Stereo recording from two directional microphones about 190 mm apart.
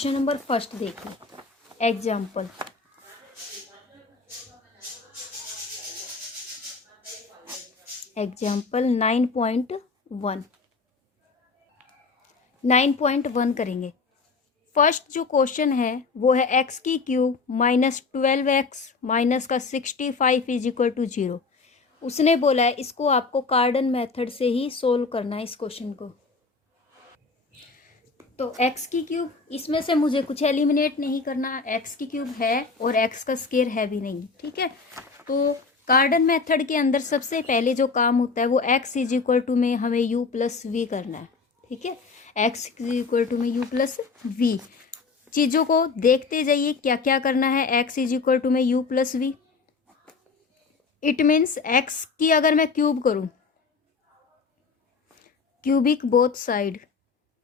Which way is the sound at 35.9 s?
50° left (ahead or behind).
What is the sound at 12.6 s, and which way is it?
A woman's voice, 35° left (ahead or behind).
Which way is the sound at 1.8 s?
35° left (ahead or behind).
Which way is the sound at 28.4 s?
35° left (ahead or behind).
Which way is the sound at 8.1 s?
35° left (ahead or behind).